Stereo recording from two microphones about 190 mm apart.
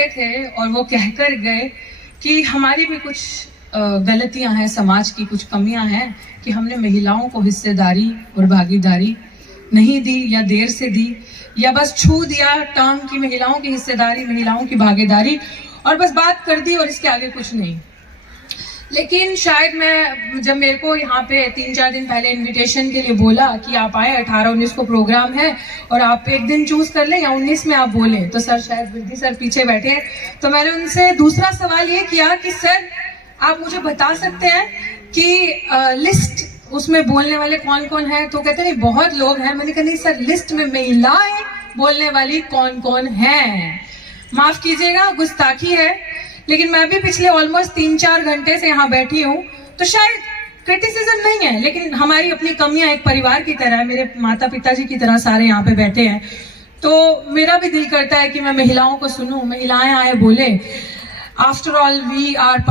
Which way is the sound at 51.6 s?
20° left (ahead or behind).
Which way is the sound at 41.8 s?
20° left (ahead or behind).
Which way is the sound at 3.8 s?
15° left (ahead or behind).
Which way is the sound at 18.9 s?
15° left (ahead or behind).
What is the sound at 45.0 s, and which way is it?
A woman's voice, 20° left (ahead or behind).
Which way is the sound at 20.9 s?
15° left (ahead or behind).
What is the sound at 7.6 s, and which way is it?
Speech, 20° left (ahead or behind).